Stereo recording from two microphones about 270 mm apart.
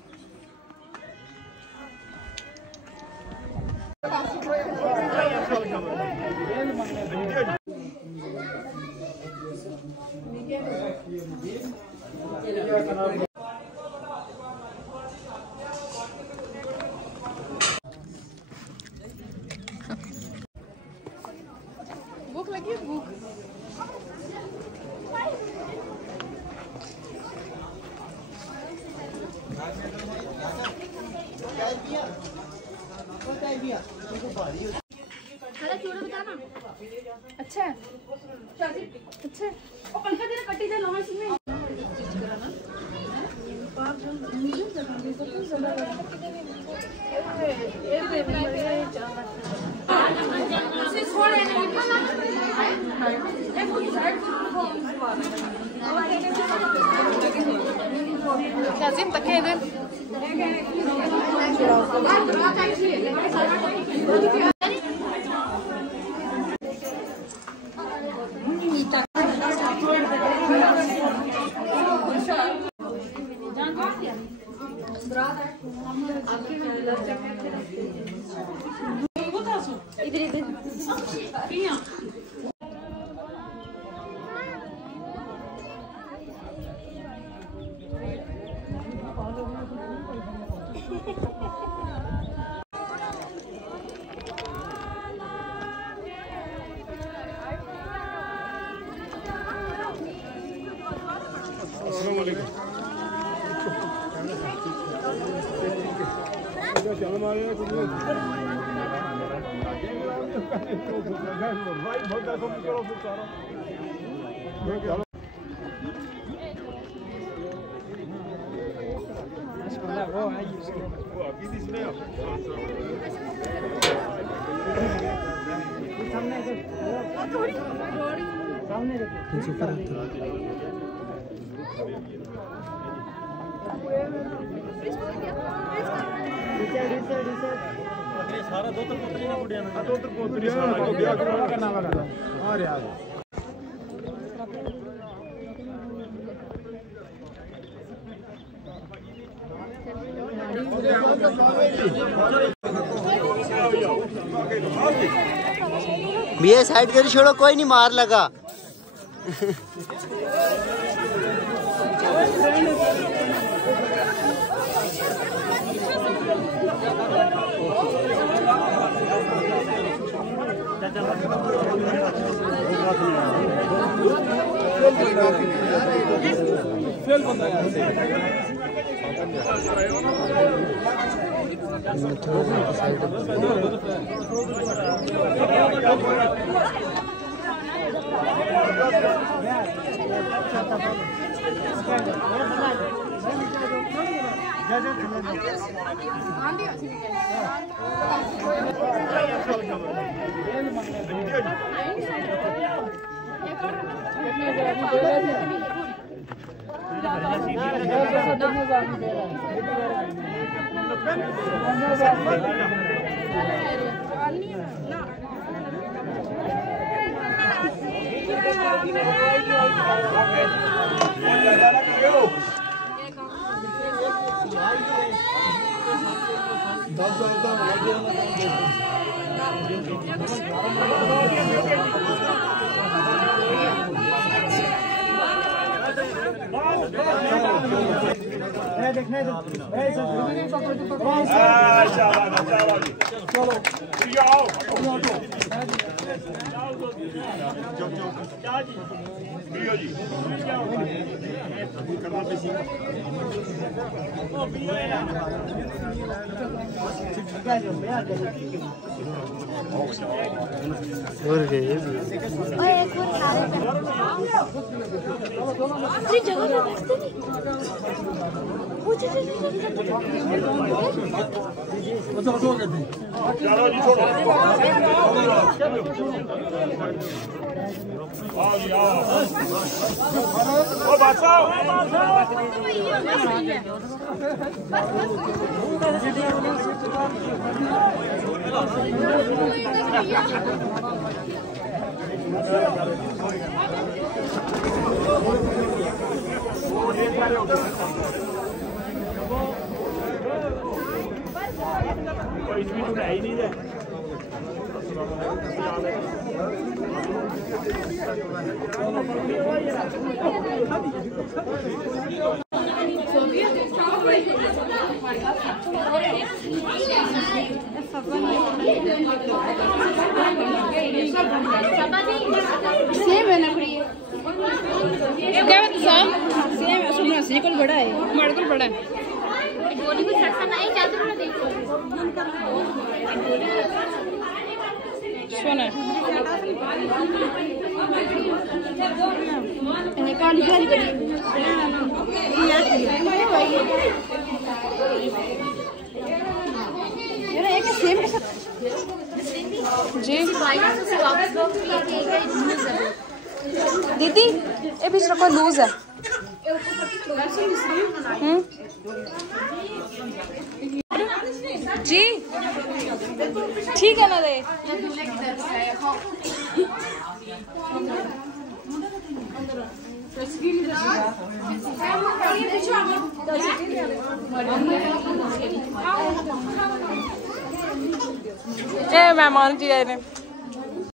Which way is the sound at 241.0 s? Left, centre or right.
Right.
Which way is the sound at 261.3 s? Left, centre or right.
Centre.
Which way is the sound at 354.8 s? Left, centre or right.
Centre.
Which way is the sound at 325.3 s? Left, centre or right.
Centre.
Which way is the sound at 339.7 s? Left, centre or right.
Centre.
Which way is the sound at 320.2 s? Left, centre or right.
Centre.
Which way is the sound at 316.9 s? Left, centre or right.
Centre.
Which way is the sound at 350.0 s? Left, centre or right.
Centre.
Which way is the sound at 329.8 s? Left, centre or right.
Centre.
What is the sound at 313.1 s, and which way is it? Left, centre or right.
Chatter, left.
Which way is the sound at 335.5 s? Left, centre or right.
Centre.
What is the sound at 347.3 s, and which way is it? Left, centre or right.
Children playing, centre.